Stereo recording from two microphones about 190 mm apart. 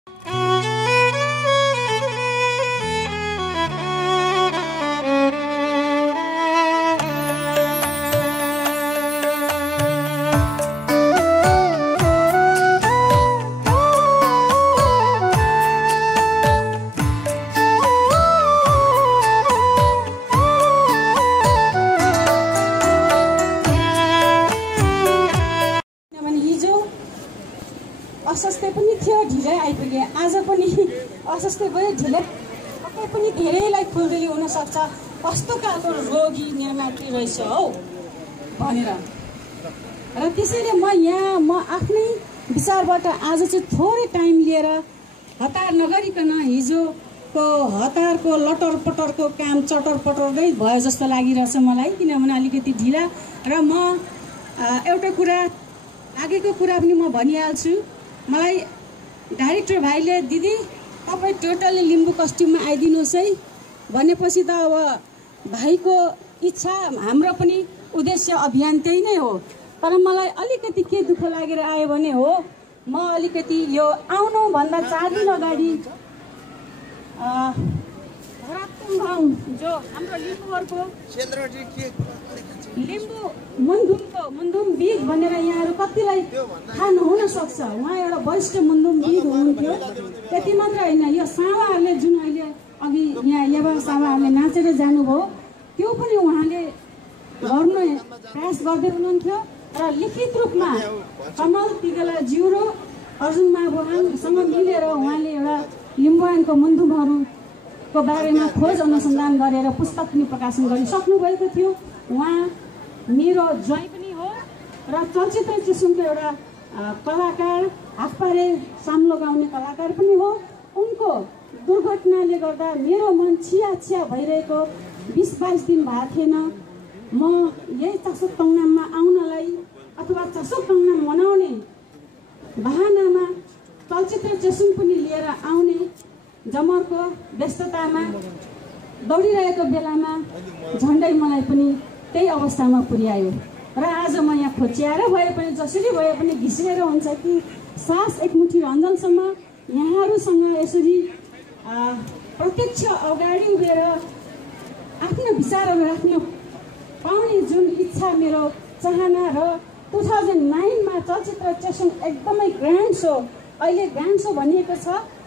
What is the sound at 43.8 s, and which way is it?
A woman's voice, 40° right (ahead or behind).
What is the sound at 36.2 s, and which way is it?
A man's voice, 25° right (ahead or behind).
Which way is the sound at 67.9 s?
25° right (ahead or behind).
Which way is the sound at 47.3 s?
45° right (ahead or behind).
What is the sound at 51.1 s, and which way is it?
A woman's voice, 30° right (ahead or behind).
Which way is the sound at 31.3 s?
25° right (ahead or behind).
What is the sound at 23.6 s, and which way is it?
Music, centre (ahead or behind).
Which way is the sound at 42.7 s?
15° right (ahead or behind).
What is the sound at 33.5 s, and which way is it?
A man's voice, 25° right (ahead or behind).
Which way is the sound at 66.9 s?
40° right (ahead or behind).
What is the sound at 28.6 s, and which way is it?
Speech, 35° right (ahead or behind).